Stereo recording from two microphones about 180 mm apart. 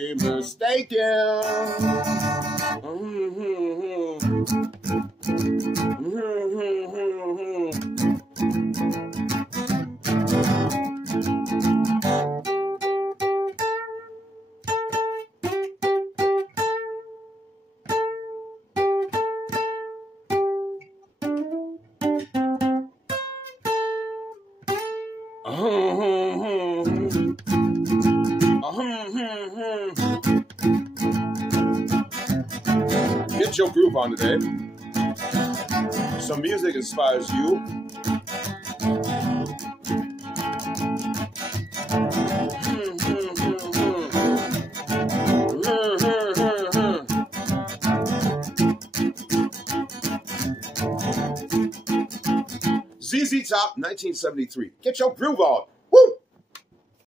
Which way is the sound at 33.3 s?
Centre (ahead or behind).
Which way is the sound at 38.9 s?
30° right (ahead or behind).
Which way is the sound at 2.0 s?
25° right (ahead or behind).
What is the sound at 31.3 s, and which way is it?
Music, 25° right (ahead or behind).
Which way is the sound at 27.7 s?
25° right (ahead or behind).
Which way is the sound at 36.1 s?
Centre (ahead or behind).